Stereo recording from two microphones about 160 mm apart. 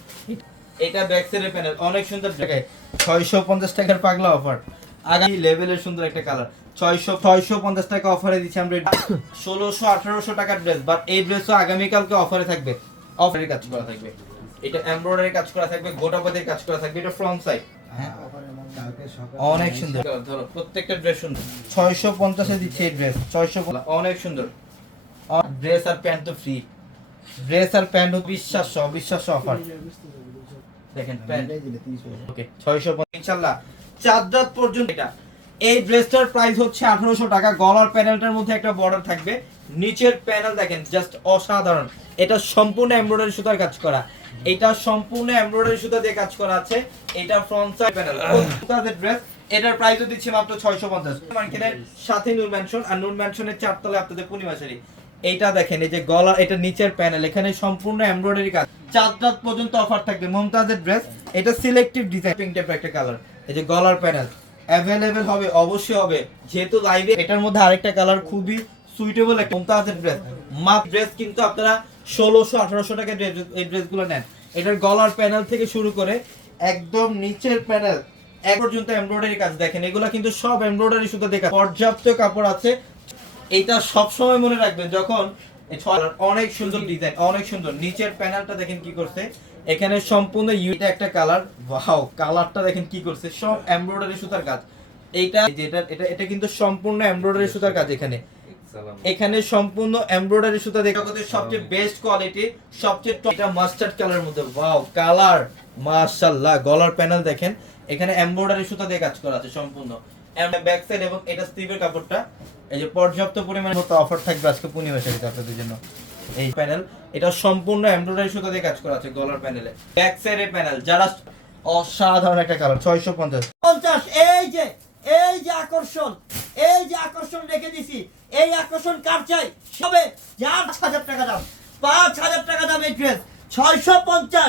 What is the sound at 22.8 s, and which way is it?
Speech, 30° left (ahead or behind).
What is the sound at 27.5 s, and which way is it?
Speech, 30° left (ahead or behind).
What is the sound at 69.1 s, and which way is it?
Speech, 30° left (ahead or behind).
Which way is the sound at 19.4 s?
35° left (ahead or behind).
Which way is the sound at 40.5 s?
35° left (ahead or behind).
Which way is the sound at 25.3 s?
35° left (ahead or behind).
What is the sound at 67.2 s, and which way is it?
Speech, 30° left (ahead or behind).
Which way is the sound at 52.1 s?
45° left (ahead or behind).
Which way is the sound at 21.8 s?
30° left (ahead or behind).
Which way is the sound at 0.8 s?
30° left (ahead or behind).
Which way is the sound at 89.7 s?
35° left (ahead or behind).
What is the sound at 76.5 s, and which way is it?
Speech, 30° left (ahead or behind).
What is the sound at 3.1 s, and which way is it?
A man's voice, 25° left (ahead or behind).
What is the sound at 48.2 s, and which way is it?
Speech, 5° left (ahead or behind).